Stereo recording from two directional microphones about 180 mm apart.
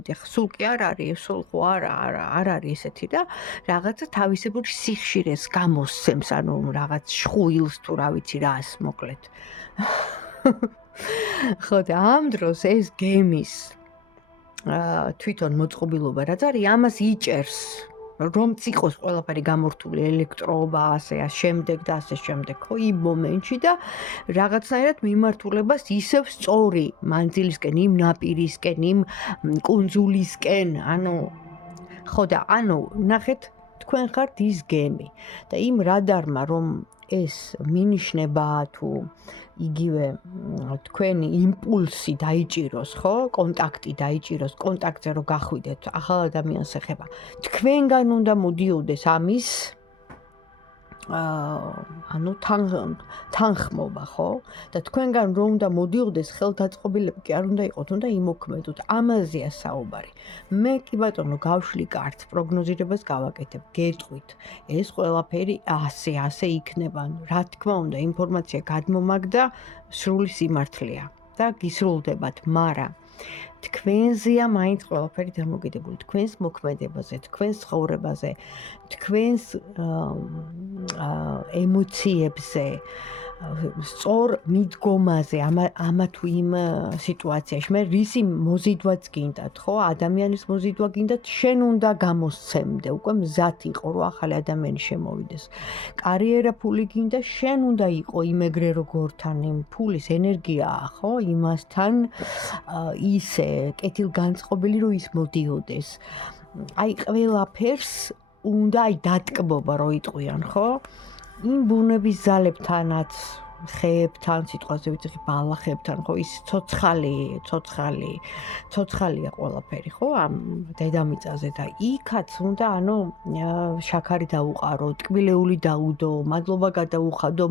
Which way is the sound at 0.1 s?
55° left (ahead or behind).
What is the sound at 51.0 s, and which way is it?
Speech, 30° left (ahead or behind).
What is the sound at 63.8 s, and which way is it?
Speech, 35° left (ahead or behind).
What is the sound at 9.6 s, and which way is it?
Speech, 30° left (ahead or behind).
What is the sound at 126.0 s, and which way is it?
Speech, 30° left (ahead or behind).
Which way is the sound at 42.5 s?
30° left (ahead or behind).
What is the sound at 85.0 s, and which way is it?
Speech, 40° left (ahead or behind).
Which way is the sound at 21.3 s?
45° left (ahead or behind).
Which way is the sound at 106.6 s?
30° left (ahead or behind).